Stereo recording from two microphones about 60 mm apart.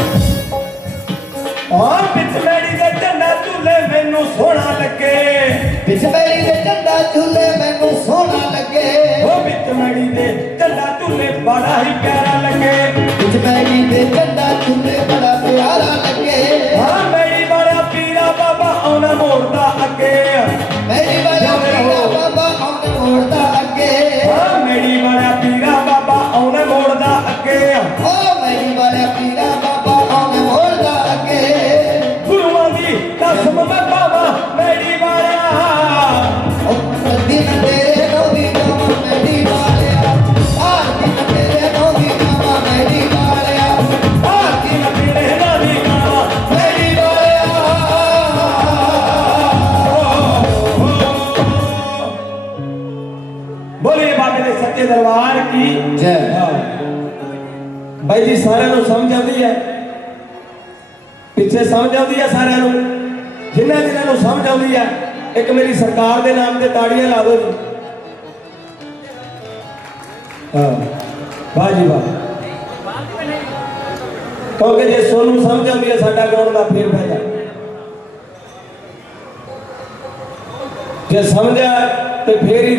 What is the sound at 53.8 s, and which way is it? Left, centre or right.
Music, left.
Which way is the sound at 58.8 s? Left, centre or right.
Left.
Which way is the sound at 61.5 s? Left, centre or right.
Left.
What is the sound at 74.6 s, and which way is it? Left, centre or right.
A man's voice, left.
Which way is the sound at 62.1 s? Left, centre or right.
Left.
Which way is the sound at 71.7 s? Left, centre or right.
Centre.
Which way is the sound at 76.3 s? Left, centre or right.
Left.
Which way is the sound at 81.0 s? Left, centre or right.
Left.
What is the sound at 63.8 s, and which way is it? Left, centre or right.
A man's voice, left.